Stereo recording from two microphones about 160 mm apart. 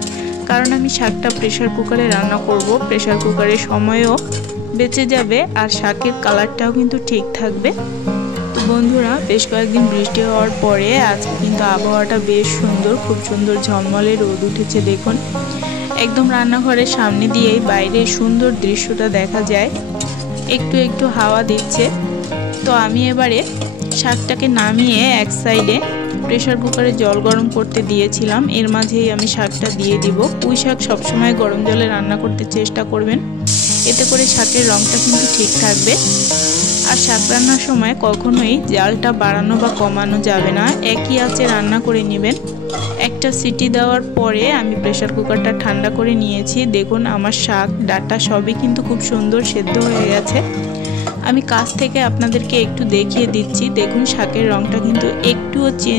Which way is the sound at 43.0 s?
65° left (ahead or behind).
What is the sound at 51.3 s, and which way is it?
Speech, 65° left (ahead or behind).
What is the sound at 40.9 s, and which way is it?
Speech, 65° left (ahead or behind).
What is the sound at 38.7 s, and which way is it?
Speech, 65° left (ahead or behind).